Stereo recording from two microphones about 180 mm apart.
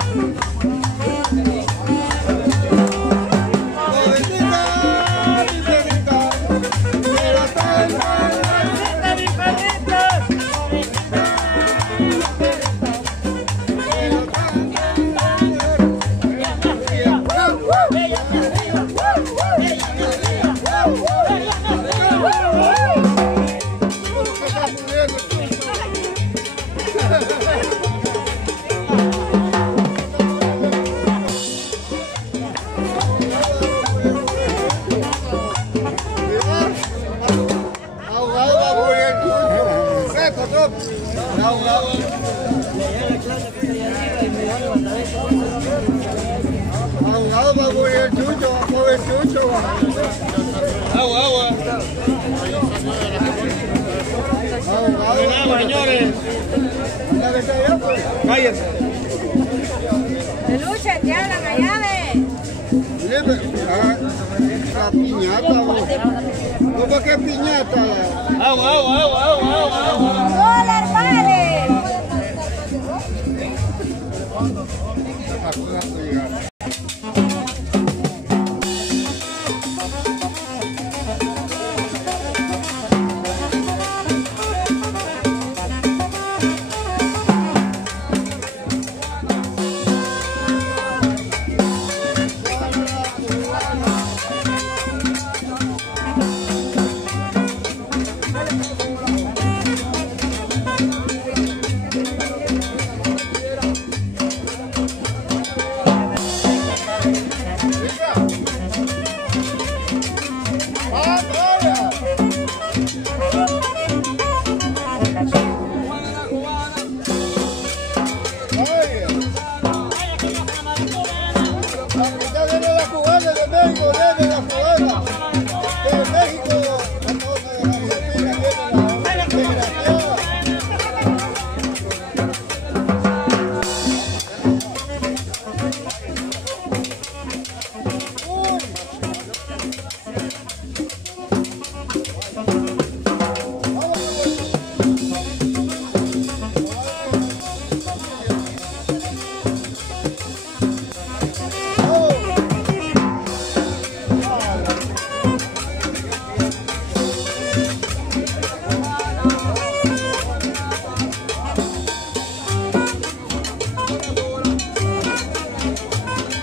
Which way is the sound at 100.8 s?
20° right (ahead or behind).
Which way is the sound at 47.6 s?
70° right (ahead or behind).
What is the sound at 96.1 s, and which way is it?
Drum, 20° right (ahead or behind).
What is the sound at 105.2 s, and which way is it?
Music, 25° right (ahead or behind).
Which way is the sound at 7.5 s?
10° right (ahead or behind).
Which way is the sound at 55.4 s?
40° right (ahead or behind).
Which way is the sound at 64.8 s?
70° right (ahead or behind).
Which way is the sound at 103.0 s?
25° right (ahead or behind).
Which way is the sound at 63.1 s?
70° right (ahead or behind).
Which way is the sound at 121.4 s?
25° right (ahead or behind).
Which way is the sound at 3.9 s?
70° right (ahead or behind).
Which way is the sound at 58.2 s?
35° right (ahead or behind).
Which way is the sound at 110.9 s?
55° right (ahead or behind).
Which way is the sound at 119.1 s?
25° right (ahead or behind).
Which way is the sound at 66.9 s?
65° right (ahead or behind).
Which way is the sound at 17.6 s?
25° right (ahead or behind).